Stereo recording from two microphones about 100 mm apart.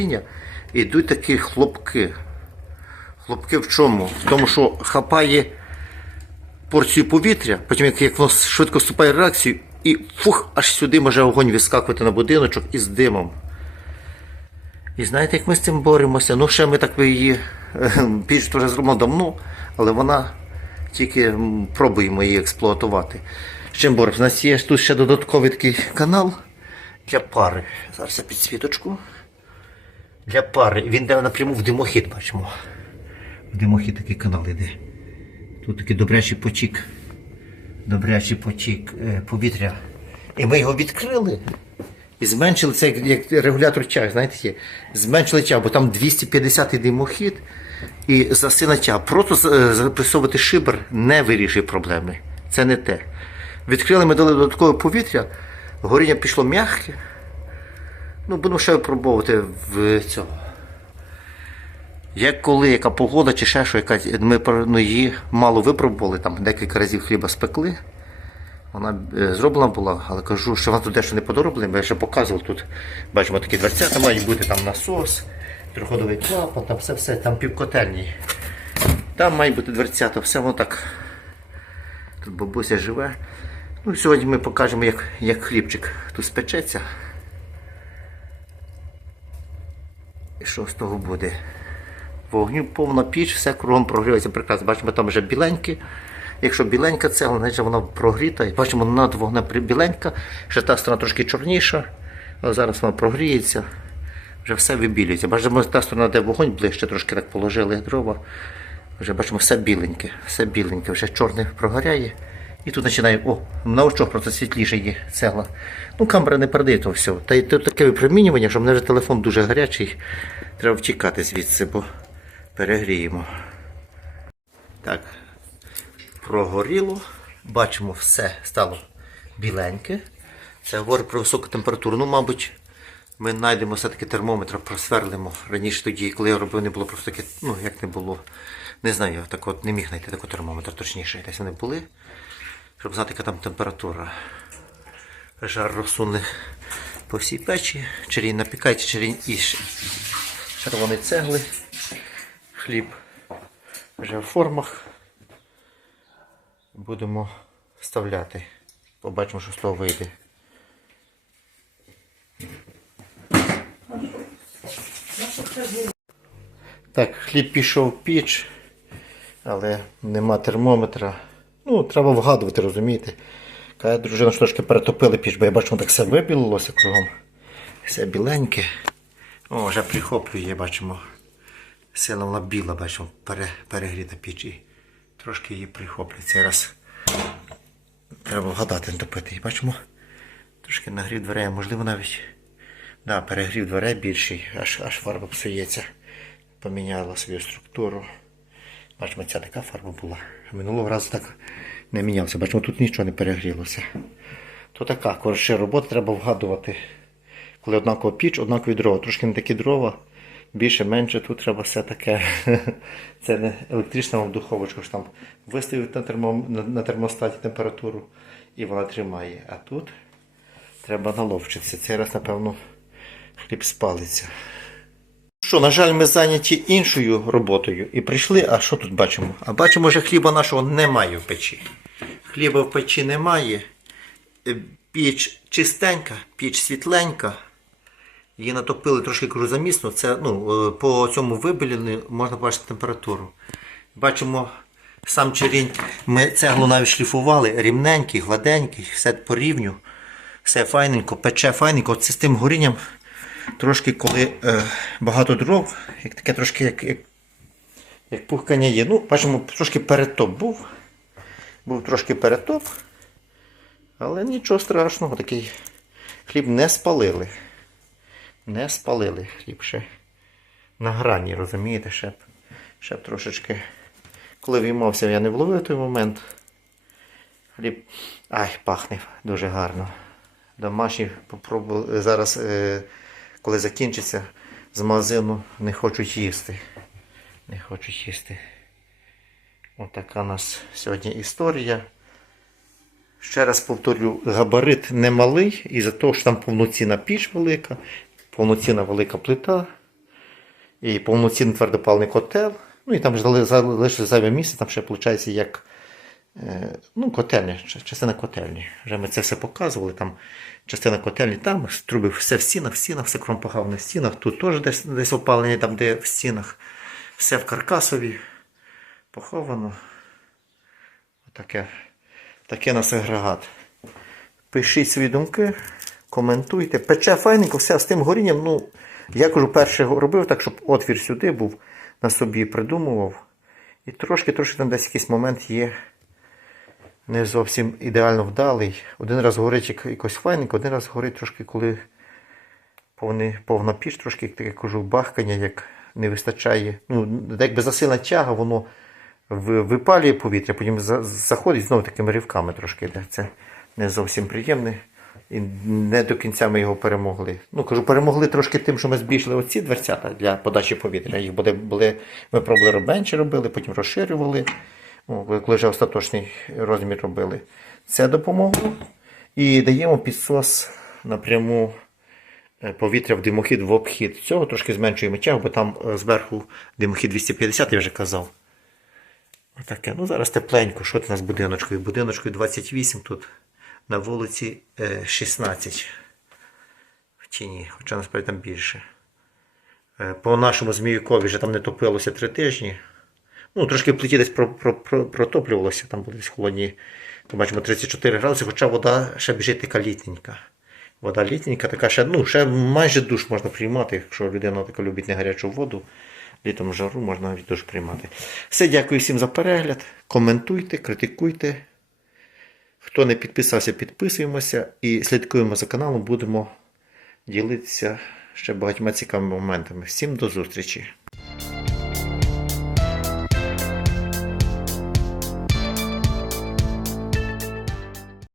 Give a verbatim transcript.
Йдуть такі хлопки. Хлопки в чому? В тому, що хапає порцію повітря, потім як, як воно швидко вступає в реакцію, і фух, аж сюди може огонь вискакувати на будиночок із димом. І знаєте, як ми з цим боремося? Ну, ще ми так її піч вже зробимо давно, але вона тільки пробуємо її експлуатувати. З чим боремося? У нас є тут ще додатковий такий канал для пари. Зараз я підсвіточку. Для пари. Він йде напряму в димохід, бачимо. В димохід такий канал йде. Тут такий добрячий потік. Добрячий потік е, повітря. І ми його відкрили. І зменшили, це як, як регулятор тяги, знаєте, є. Зменшили тягу, бо там двісті п'ятдесят димохід і засильна тяга. Просто запресовувати шибер не вирішує проблеми. Це не те. Відкрили, ми дали додаткове повітря, горіння пішло м'яке. Ну, будемо ще випробовувати в цьому. Як коли, яка погода чи ще що, якась, ми ну, її мало випробували, там декілька разів хліба спекли. Вона е, зроблена була, але кажу, що вона тут дещо не подороблена, бо я ще показував тут, бачимо, такі дверцята, мають бути там насос, триходовий клапан, там все-все, там півкотельні. Там мають бути дверцята, все воно так. Тут бабуся живе. Ну, сьогодні ми покажемо, як, як хлібчик тут спечеться. І що з того буде? Вогню повна піч, все кругом прогрівається прекрасно. Бачимо, там вже біленьке. Якщо біленька цегла, значить вона прогріта. І бачимо, над вогнем біленька, ще та сторона трошки чорніша, але зараз вона прогріється, вже все вибілюється. Бачимо, та сторона, де вогонь ближче, трошки так положили дрова, вже бачимо, все біленьке, все біленьке, вже чорне прогоряє. І тут починає, о, на очах просто світліше є цегла. Ну, камера не передає того всього. Та й тут таке випромінювання, що в мене вже телефон дуже гарячий, треба втікати звідси, бо перегріємо. Так, прогоріло, бачимо, все стало біленьке. Це говорить про високу температуру. Ну, мабуть, ми знайдемо все-таки термометр, просверлимо. Раніше тоді, коли я робив, не було просто таке, ну, як не було. Не знаю, я так от не міг знайти такий термометр, точніше, десь вони були, щоб знати, яка там температура. Жар розсуне по всій печі, черінь напікається, черінь із червоної цегли, хліб вже в формах. Будемо вставляти. Побачимо, що з того вийде. Так, хліб пішов в піч, але нема термометра. Ну, треба вгадувати, розумієте. Каже дружина, що трошки перетопили піч, бо я бачу, так все вибілилося кругом. Все біленьке. О, вже прихоплює, бачимо. Сильно вона біла, бачимо, пере, перегріта піч. І трошки її прихоплює. Цей раз треба вгадати, не топити. І бачимо, трошки нагрів дверей, можливо навіть, да, перегрів дверей більший, аж, аж фарба псується. Поміняла свою структуру. Бачимо, ця така фарба була. Минулого разу так не мінявся. Бачимо, тут нічого не перегрілося. То така, коротше, робота треба вгадувати. Коли однакова піч, однакові дрова. Трошки не такі дрова, більше, менше, тут треба все таке. Це не електрична духовочка, що там виставити на, термо, на, на термостаті температуру і вона тримає. А тут Треба наловчитися. Цей раз, напевно, хліб спалиться. Що, на жаль, ми зайняті іншою роботою і прийшли, а що тут бачимо? А бачимо, що хліба нашого немає в печі. Хліба в печі немає. Піч чистенька, піч світленька. Її натопили трошки, кажу, замісно. Це, ну, по цьому вибілені можна бачити температуру. Бачимо сам черінь. Ми цеглу навіть шліфували, рівненький, гладенький, все по рівню. Все файненько, пече файненько. Оце з тим горінням трошки, коли е, багато дров, як таке трошки як, як, як пухкання є. Ну, бачимо, трошки перетоп був. Був трошки перетоп. Але нічого страшного, такий хліб не спалили. Не спалили хліб ще на грані, розумієте, ще, ще трошечки. Коли виймався, я не вловив той момент. Хліб, ай, пахне дуже гарно. Домашні попробували, зараз, коли закінчиться, з магазину не хочуть їсти. Не хочуть їсти. Отака у нас сьогодні історія. Ще раз повторю, габарит немалий, із-за того, що там повноцінна піч велика, повноцінна велика плита, і повноцінний твердопаливний котел. Ну і там залишилося зайве місце, там ще виходить як ну, котельня, частина котельні. Вже ми це все показували, там частина котельні, там труби все в стінах, в стінах, все кромпогав на стінах, тут теж десь, десь опалення, там де в стінах, все в каркасові поховано. Отаке. Таке у нас агрегат. Пишіть свої думки, коментуйте. Пече файненько, все з тим горінням. Ну, я кажу, перше робив так, щоб отвір сюди був, на собі придумував. І трошки-трошки там десь якийсь момент є не зовсім ідеально вдалий. Один раз горить якось файненько, один раз горить трошки, коли повний, повна піч, трошки, як я кажу, бахкання, як не вистачає. Ну, якби засильна тяга, воно випалює повітря, потім заходить знову такими ривками трошки. Це не зовсім приємне. І не до кінця ми його перемогли. Ну, кажу, перемогли трошки тим, що ми збільшили оці дверцята для подачі повітря. Їх були, були, ми пробували менше робили, потім розширювали. Ну, коли вже остаточний розмір робили. Це допомогло. І даємо підсос напряму повітря в димохід в обхід. Цього трошки зменшуємо тягу, бо там зверху димохід двісті п'ятдесят, я вже казав. Отаке. Ну, зараз тепленько. Що це у нас будиночкою? Будиночкою двадцять вісім тут. На вулиці шістнадцять. В тіні, хоча насправді там більше. По нашому Зміюкові вже там не топилося три тижні. Ну, трошки в плиті десь протоплювалося, там були десь холодні, бачимо, тридцять чотири градуси, хоча вода ще біжить така літненька. Вода літненька, така ще, ну, ще майже душ можна приймати, якщо людина така любить не гарячу воду, літом жару можна навіть душ приймати. Все, дякую всім за перегляд, коментуйте, критикуйте. Хто не підписався, підписуємося і слідкуємо за каналом, будемо ділитися ще багатьма цікавими моментами. Всім до зустрічі!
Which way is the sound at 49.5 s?
Centre (ahead or behind).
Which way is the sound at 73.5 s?
20° left (ahead or behind).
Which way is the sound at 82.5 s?
20° left (ahead or behind).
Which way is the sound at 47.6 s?
35° left (ahead or behind).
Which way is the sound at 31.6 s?
Centre (ahead or behind).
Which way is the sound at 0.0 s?
35° left (ahead or behind).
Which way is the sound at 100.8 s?
15° left (ahead or behind).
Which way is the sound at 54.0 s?
15° left (ahead or behind).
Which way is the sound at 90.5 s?
30° left (ahead or behind).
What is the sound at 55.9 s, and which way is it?
Speech, 25° left (ahead or behind).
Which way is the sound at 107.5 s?
Centre (ahead or behind).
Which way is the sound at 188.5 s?
25° left (ahead or behind).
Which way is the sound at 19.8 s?
35° left (ahead or behind).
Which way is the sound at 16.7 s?
15° left (ahead or behind).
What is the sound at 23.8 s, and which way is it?
Speech, 15° left (ahead or behind).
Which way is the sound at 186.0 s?
15° left (ahead or behind).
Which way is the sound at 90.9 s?
15° left (ahead or behind).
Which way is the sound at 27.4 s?
25° left (ahead or behind).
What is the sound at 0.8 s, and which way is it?
Speech, 15° left (ahead or behind).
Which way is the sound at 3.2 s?
30° left (ahead or behind).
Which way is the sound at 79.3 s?
10° left (ahead or behind).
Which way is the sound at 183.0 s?
5° right (ahead or behind).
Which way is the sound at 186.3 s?
35° left (ahead or behind).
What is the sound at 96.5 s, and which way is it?
Speech, 35° left (ahead or behind).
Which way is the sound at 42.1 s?
70° left (ahead or behind).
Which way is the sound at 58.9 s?
15° left (ahead or behind).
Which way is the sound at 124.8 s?
5° left (ahead or behind).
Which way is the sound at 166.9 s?
15° left (ahead or behind).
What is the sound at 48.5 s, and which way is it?
Speech, 20° left (ahead or behind).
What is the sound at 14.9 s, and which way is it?
Speech, 15° right (ahead or behind).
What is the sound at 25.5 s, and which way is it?
Speech, 35° left (ahead or behind).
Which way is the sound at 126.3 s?
Centre (ahead or behind).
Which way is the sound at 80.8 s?
35° left (ahead or behind).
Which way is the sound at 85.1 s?
15° left (ahead or behind).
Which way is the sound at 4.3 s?
20° left (ahead or behind).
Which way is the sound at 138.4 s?
Centre (ahead or behind).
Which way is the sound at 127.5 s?
15° left (ahead or behind).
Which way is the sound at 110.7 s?
20° left (ahead or behind).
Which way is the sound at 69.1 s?
45° left (ahead or behind).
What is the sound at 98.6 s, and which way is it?
Speech, 15° left (ahead or behind).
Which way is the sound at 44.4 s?
45° left (ahead or behind).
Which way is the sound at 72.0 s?
15° left (ahead or behind).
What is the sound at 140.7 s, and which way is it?
Speech, 15° left (ahead or behind).